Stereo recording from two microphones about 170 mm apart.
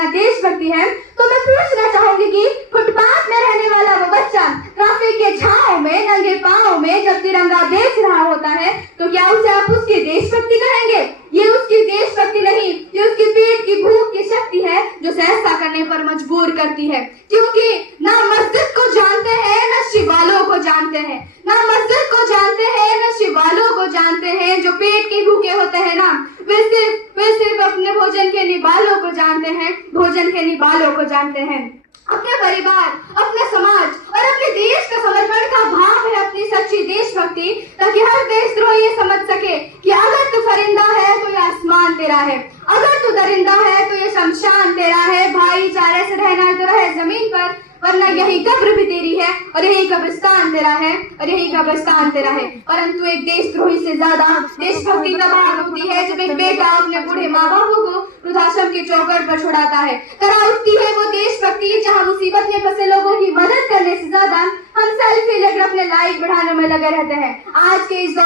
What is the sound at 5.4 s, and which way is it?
A woman's voice, 60° right (ahead or behind).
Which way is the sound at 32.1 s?
60° right (ahead or behind).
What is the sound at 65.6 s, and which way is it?
A woman's voice, 60° right (ahead or behind).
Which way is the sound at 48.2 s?
60° right (ahead or behind).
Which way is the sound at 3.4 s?
60° right (ahead or behind).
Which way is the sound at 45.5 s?
60° right (ahead or behind).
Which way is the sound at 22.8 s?
60° right (ahead or behind).